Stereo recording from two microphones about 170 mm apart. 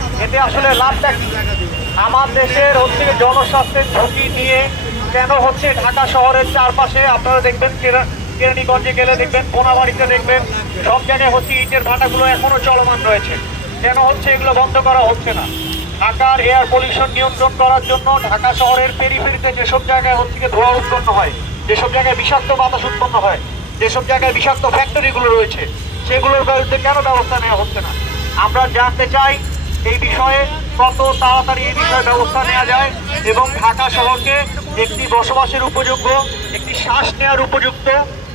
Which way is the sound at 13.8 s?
50° left (ahead or behind).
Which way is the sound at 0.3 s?
25° left (ahead or behind).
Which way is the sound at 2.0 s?
30° left (ahead or behind).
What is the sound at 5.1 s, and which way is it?
Speech, 30° left (ahead or behind).